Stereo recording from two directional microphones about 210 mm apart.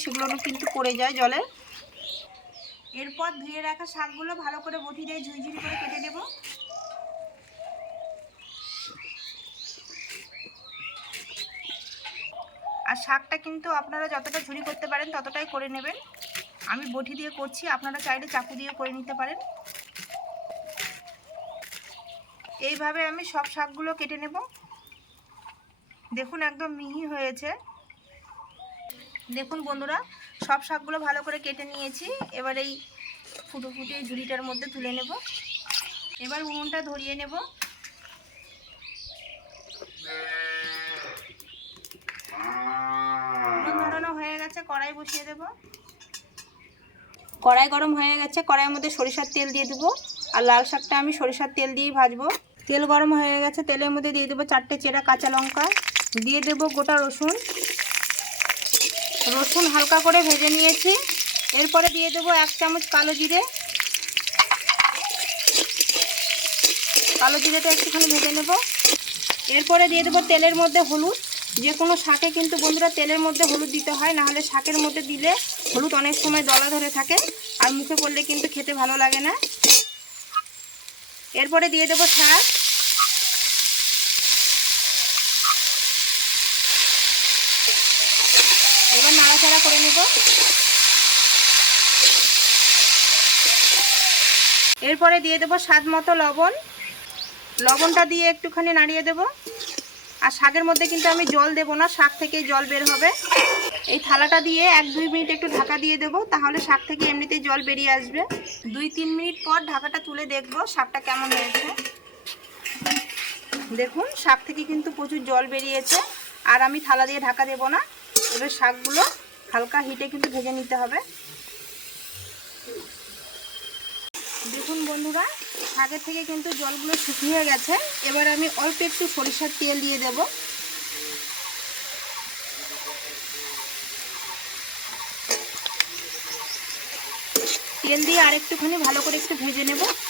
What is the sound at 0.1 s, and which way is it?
A woman's voice, 5° right (ahead or behind).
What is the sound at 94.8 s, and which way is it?
Speech, 20° right (ahead or behind).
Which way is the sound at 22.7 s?
5° right (ahead or behind).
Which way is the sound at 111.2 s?
10° left (ahead or behind).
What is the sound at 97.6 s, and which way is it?
Speech, 15° right (ahead or behind).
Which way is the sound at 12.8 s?
Centre (ahead or behind).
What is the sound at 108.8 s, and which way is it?
A woman's voice, centre (ahead or behind).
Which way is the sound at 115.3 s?
10° right (ahead or behind).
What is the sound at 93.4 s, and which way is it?
Hiss, 10° right (ahead or behind).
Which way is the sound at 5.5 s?
Centre (ahead or behind).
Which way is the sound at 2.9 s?
10° right (ahead or behind).